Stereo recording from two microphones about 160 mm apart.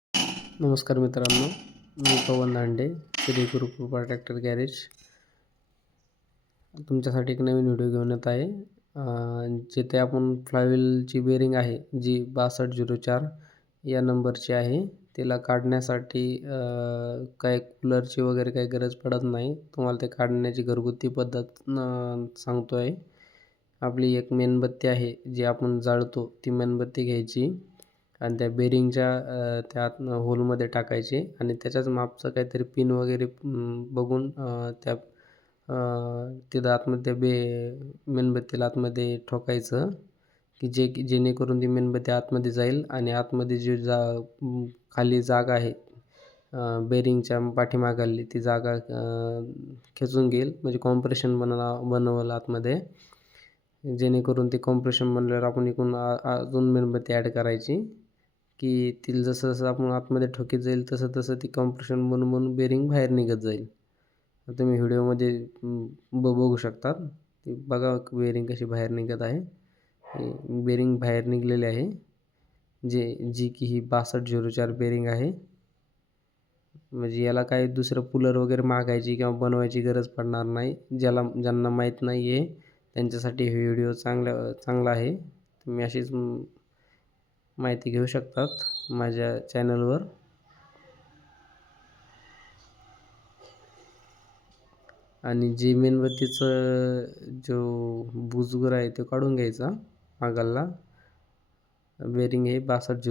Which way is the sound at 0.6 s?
30° left (ahead or behind).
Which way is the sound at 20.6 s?
25° left (ahead or behind).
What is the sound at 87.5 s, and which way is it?
Speech, 20° left (ahead or behind).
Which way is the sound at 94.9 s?
20° left (ahead or behind).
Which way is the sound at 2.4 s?
25° left (ahead or behind).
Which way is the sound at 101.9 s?
20° left (ahead or behind).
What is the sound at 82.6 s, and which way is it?
Speech, 20° left (ahead or behind).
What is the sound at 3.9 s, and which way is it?
Speech, 25° left (ahead or behind).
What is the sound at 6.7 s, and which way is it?
Speech, 20° left (ahead or behind).